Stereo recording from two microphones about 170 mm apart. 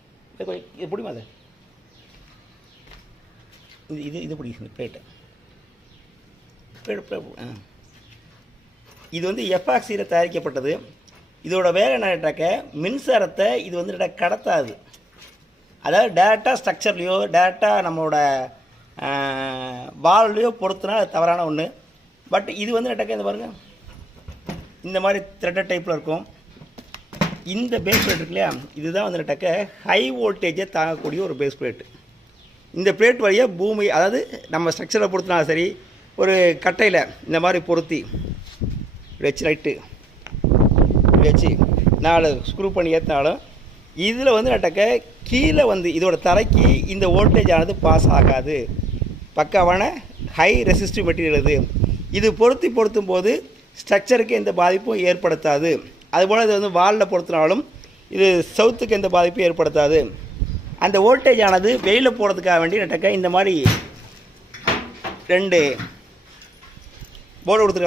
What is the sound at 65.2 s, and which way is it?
A man's voice, 5° right (ahead or behind).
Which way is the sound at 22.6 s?
Centre (ahead or behind).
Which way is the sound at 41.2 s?
Centre (ahead or behind).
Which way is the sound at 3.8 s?
5° right (ahead or behind).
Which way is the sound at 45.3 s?
5° left (ahead or behind).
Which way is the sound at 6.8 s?
Centre (ahead or behind).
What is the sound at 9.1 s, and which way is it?
Speech, centre (ahead or behind).